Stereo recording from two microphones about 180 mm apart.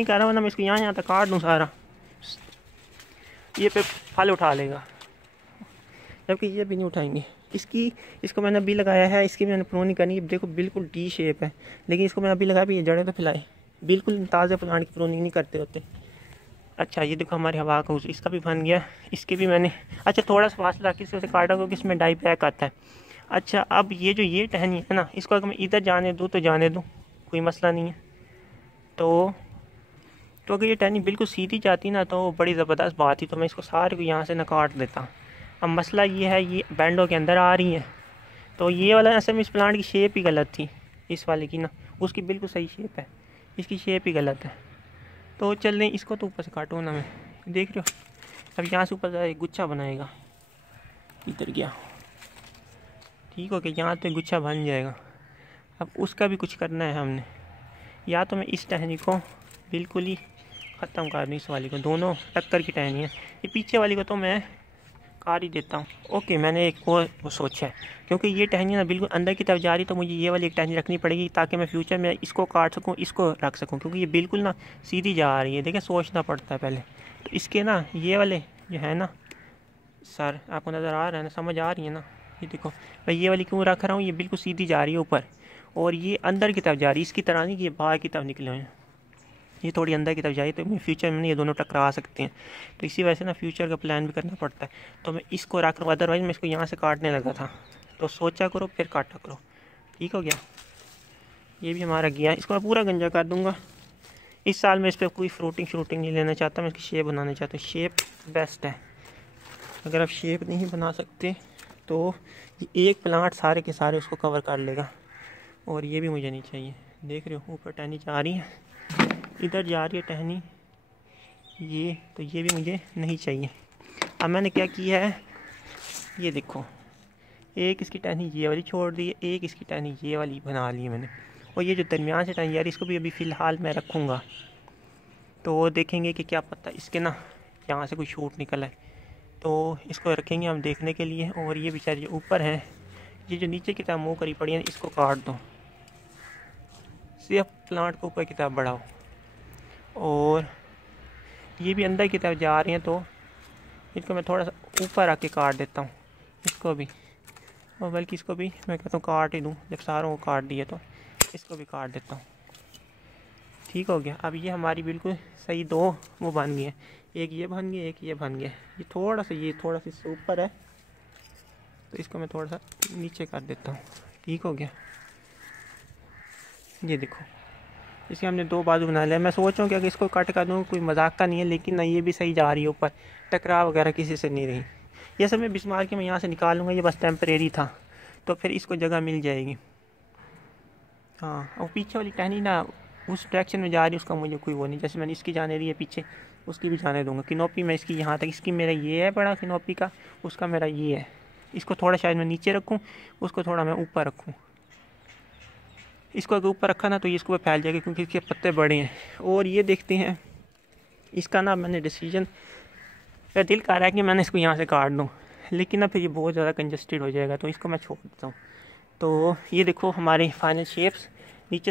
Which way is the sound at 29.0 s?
5° right (ahead or behind).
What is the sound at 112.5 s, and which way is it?
Speech, 30° right (ahead or behind).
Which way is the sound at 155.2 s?
5° right (ahead or behind).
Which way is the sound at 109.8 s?
5° left (ahead or behind).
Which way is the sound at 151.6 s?
5° right (ahead or behind).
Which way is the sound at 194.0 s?
20° right (ahead or behind).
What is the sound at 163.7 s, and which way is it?
Speech, 10° left (ahead or behind).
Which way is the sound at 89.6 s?
Centre (ahead or behind).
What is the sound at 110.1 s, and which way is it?
Speech, 10° right (ahead or behind).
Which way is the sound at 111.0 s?
30° right (ahead or behind).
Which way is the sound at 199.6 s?
10° right (ahead or behind).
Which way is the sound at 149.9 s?
5° right (ahead or behind).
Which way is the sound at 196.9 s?
10° right (ahead or behind).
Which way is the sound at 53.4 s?
Centre (ahead or behind).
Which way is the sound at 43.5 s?
5° right (ahead or behind).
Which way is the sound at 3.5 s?
Centre (ahead or behind).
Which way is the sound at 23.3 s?
10° left (ahead or behind).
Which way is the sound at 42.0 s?
15° left (ahead or behind).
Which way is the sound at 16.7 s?
Centre (ahead or behind).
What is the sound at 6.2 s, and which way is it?
A woman's voice, 10° right (ahead or behind).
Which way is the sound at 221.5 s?
5° left (ahead or behind).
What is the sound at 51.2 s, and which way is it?
Speech, 25° right (ahead or behind).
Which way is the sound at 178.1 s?
5° left (ahead or behind).